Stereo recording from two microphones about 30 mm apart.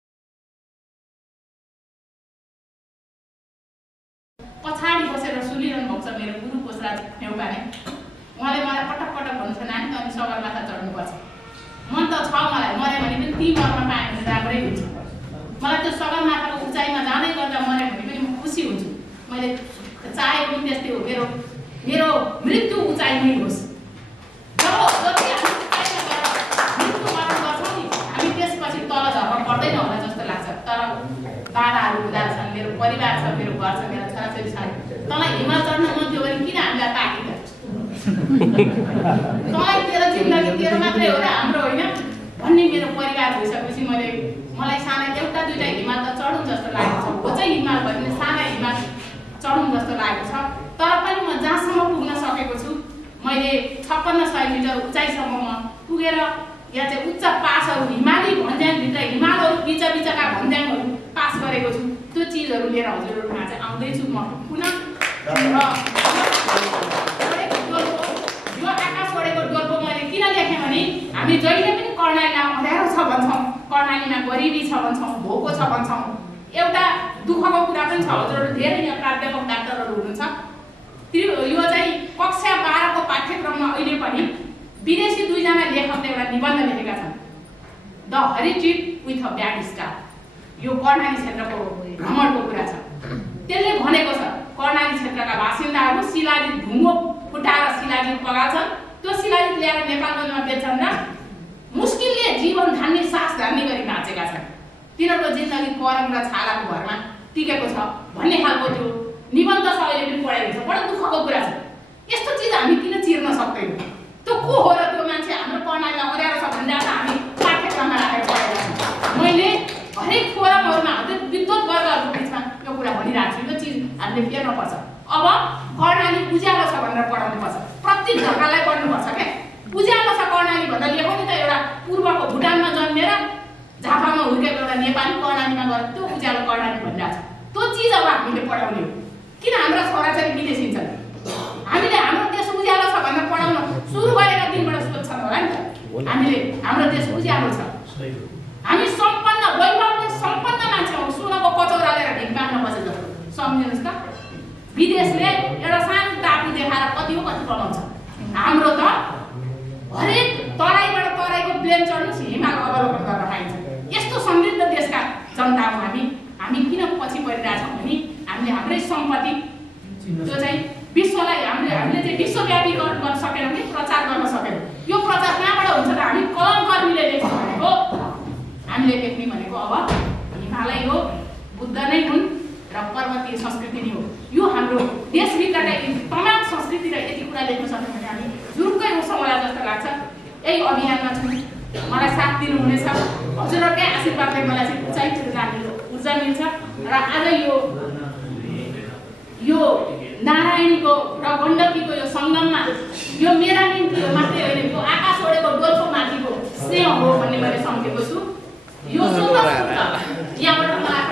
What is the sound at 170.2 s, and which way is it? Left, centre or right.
A woman's voice, centre.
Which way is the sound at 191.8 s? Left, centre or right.
Centre.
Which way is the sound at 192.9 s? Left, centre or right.
Centre.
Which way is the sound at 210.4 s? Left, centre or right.
Centre.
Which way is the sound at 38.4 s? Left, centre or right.
Centre.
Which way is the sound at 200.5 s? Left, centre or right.
Left.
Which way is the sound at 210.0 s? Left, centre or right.
Centre.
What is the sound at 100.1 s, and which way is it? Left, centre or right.
A woman's voice, centre.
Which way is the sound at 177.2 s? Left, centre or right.
Centre.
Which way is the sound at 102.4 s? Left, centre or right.
Centre.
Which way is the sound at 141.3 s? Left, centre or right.
Centre.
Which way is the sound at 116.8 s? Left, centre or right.
Centre.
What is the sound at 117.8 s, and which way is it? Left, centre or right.
Clapping, centre.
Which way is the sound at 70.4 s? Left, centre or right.
Centre.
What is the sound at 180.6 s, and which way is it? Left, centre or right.
A woman's voice, centre.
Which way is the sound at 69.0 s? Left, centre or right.
Centre.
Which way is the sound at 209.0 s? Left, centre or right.
Centre.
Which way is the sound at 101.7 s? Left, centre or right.
Centre.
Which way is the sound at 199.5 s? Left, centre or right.
Left.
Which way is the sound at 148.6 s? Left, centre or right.
Centre.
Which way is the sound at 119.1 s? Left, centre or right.
Centre.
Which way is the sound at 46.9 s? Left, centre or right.
Centre.